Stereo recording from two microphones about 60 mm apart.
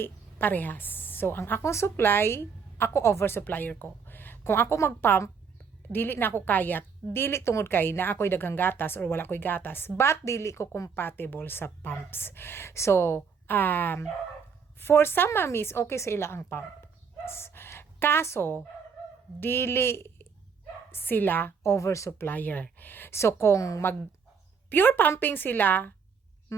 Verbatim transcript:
parehas. So, ang akong supply, ako oversupplier ko. Kung ako mag-pump, dili na ako kayat, dili tungod kay na ako'y daghang gatas or wala ko'y gatas, but dili ko compatible sa pumps. So, um, for some mommies, okay sa ila ang pumps. Kaso, dili sila oversupplier. So, kung mag pure pumping sila,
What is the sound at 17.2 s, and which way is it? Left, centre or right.
Dog, left.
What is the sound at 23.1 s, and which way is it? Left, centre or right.
A woman's voice, left.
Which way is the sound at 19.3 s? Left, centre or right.
Left.